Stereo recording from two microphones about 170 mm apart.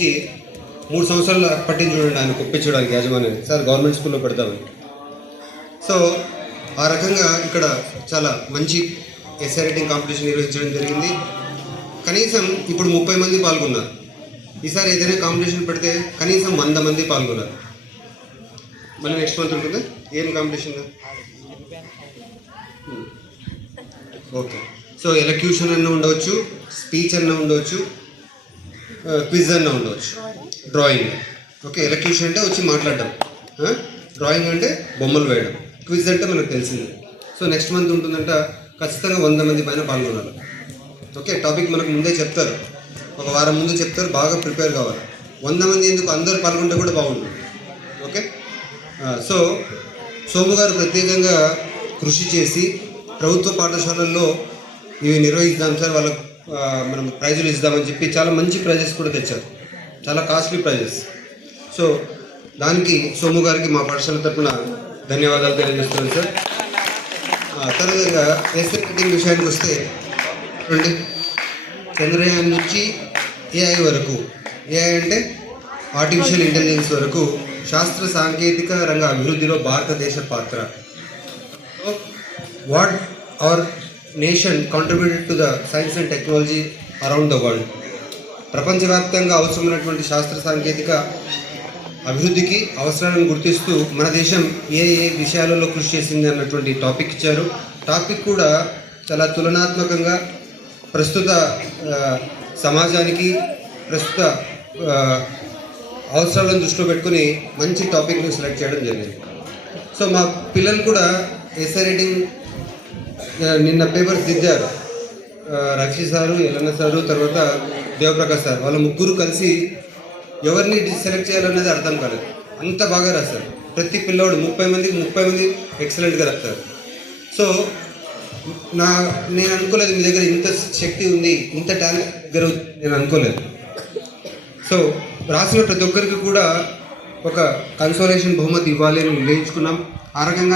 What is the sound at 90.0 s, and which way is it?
A man's voice, 20° left (ahead or behind).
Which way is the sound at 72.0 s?
15° left (ahead or behind).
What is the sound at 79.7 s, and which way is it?
A man's voice, 5° left (ahead or behind).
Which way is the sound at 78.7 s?
20° left (ahead or behind).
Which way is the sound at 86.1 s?
15° left (ahead or behind).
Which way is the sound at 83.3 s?
10° left (ahead or behind).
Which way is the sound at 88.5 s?
5° right (ahead or behind).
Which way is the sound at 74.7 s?
Centre (ahead or behind).